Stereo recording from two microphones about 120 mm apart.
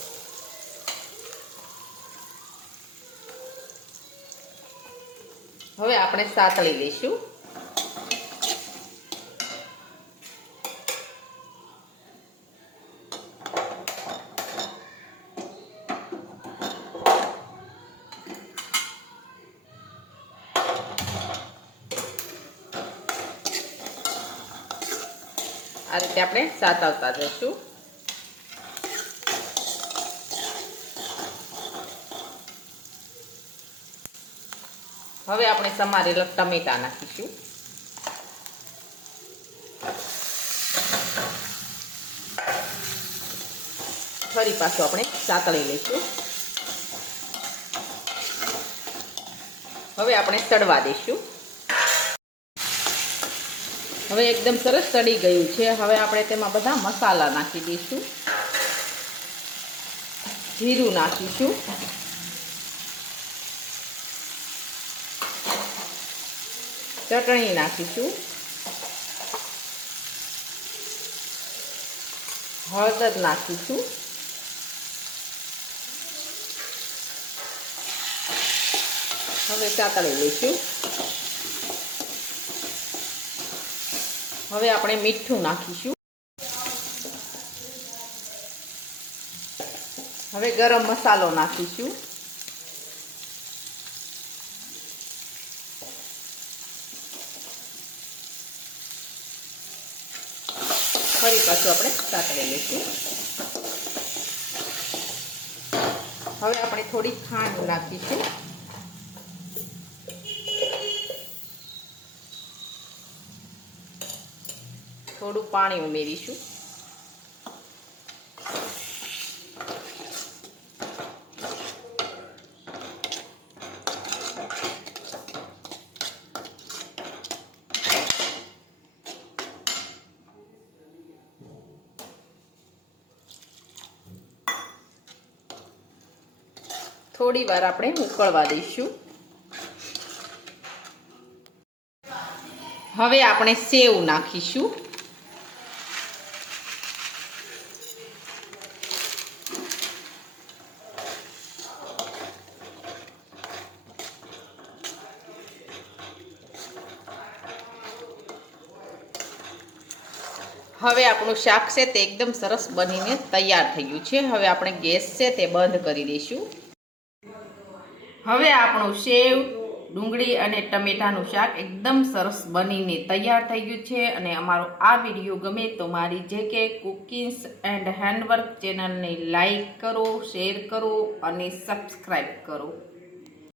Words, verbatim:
હવે આપણે સાતળી લઈશું. આ રીતે આપણે સાતવતા જઈશું. હવે આપણે સમારેલા ટમેટા નાખીશું. ફરી પાછું આપણે સાતળી લઈશું. હવે આપણે સડવા દઈશું. હવે એકદમ સરસ સડી ગયું છે. હવે આપણે તેમાં બધા મસાલા નાખી દઈશું. જીરું નાખીશું, ચટણી નાખીશું, હળદર નાખીશું, હવે સાતળી લઈશું. હવે આપણે મીઠું નાખીશું. હવે ગરમ મસાલો નાખીશું. ફરી પાછું આપણે સાતળી લઈશું. હવે આપણે થોડી ખાંડ નાખીશું. થોડું પાણી ઉમેરીશું. થોડી વાર આપણે ઉકળવા દઈશું. હવે આપણે સેવ નાખીશું. હવે આપણું શાક છે તે એકદમ સરસ બનીને તૈયાર થઈ ગયું છે. હવે આપણે ગેસ છે તે બંધ કરી દઈશું. હવે આપણું સેવ, ડુંગળી અને ટમેટાનું શાક એકદમ સરસ બનીને તૈયાર થઈ ગયું છે. અને અમારો આ વિડીયો ગમે તો મારી જે કે કુકિંગ્સ એન્ડ હેન્ડવર્ક ચેનલને લાઈક કરો, શેર કરો અને સબસ્ક્રાઈબ કરો.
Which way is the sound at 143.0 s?
5° left (ahead or behind).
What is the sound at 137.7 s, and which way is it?
Cutlery, 25° left (ahead or behind).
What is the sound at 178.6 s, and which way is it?
Speech, 10° left (ahead or behind).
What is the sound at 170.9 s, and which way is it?
Speech, 10° left (ahead or behind).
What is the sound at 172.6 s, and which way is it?
Speech, 10° left (ahead or behind).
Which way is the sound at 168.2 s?
10° left (ahead or behind).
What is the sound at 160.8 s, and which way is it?
A woman's voice, centre (ahead or behind).